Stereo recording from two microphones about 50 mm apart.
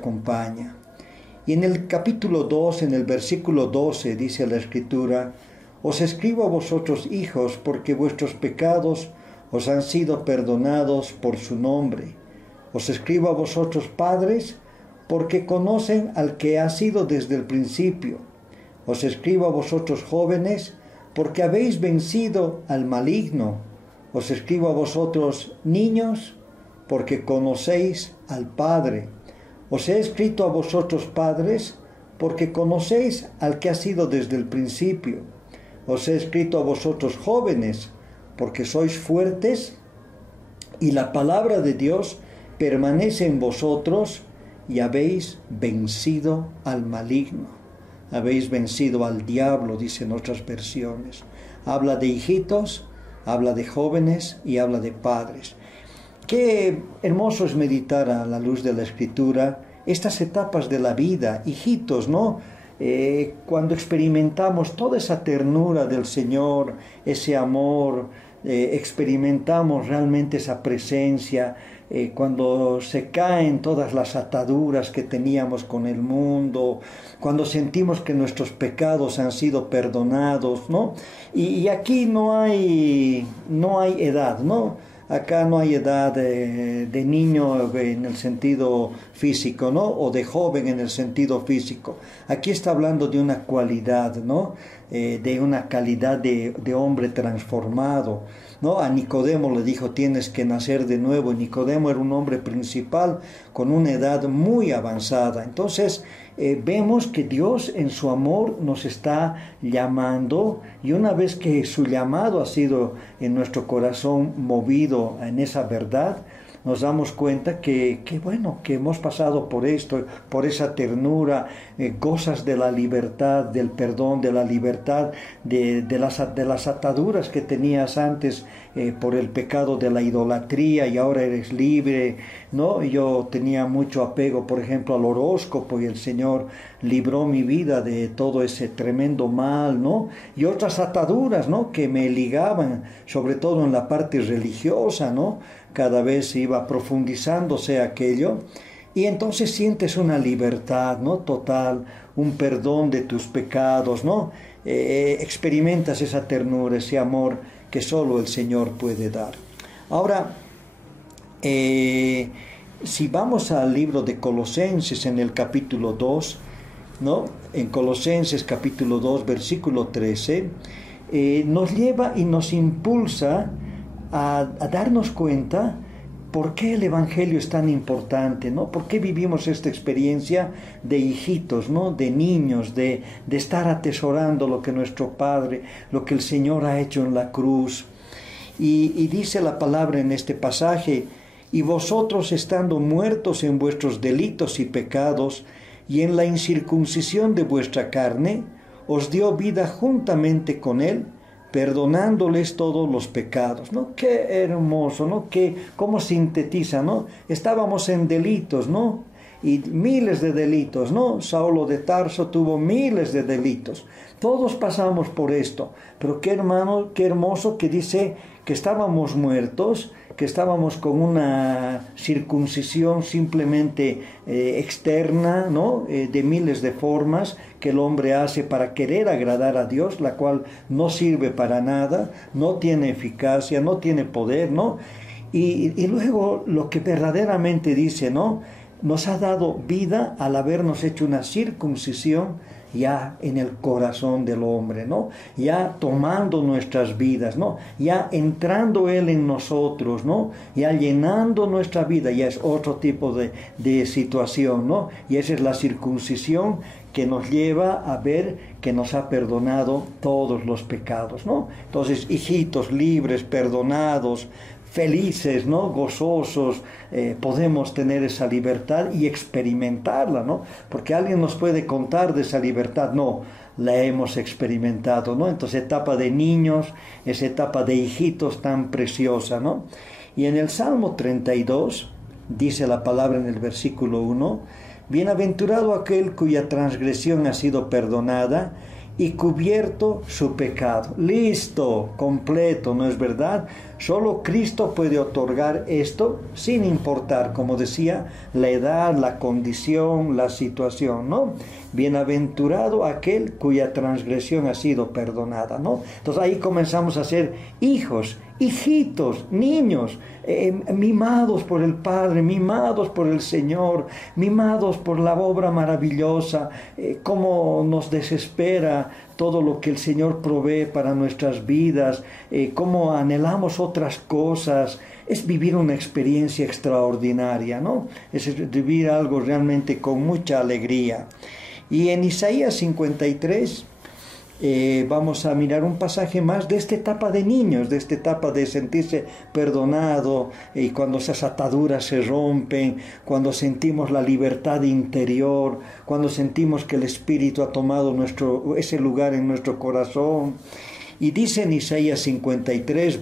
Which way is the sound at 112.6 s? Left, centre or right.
Right.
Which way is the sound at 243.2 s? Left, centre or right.
Centre.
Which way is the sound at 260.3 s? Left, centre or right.
Centre.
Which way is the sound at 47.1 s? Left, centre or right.
Centre.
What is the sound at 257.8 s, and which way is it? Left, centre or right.
Speech, centre.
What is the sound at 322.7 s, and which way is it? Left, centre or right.
Speech, centre.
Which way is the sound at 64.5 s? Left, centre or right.
Right.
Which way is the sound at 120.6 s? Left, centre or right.
Centre.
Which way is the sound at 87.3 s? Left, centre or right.
Centre.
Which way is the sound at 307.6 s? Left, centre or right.
Centre.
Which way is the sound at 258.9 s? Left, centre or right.
Centre.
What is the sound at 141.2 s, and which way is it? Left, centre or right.
A man's voice, centre.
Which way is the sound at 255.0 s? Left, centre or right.
Centre.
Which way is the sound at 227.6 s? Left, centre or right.
Right.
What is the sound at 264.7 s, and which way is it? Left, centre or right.
A man's voice, centre.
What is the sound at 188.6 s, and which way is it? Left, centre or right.
Speech, centre.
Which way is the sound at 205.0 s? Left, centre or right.
Centre.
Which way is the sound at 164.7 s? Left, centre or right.
Centre.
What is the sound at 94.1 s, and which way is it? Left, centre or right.
Speech, centre.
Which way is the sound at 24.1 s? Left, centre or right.
Centre.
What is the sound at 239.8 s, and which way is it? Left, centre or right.
Speech, centre.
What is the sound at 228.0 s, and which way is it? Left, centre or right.
Speech, centre.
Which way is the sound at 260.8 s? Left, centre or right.
Centre.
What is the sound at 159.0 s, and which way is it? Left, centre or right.
A man's voice, centre.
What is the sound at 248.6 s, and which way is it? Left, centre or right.
Speech, centre.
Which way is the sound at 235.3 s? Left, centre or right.
Centre.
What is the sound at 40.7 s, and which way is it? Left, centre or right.
A man's voice, centre.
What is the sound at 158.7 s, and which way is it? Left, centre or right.
Speech, centre.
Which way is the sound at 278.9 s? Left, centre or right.
Centre.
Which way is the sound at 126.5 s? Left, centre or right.
Centre.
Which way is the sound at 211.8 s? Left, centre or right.
Centre.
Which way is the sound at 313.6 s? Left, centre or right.
Centre.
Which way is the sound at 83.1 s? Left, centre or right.
Centre.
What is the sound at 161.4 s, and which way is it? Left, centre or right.
A man's voice, centre.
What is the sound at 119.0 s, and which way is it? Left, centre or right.
Speech, right.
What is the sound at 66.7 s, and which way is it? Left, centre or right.
A man's voice, centre.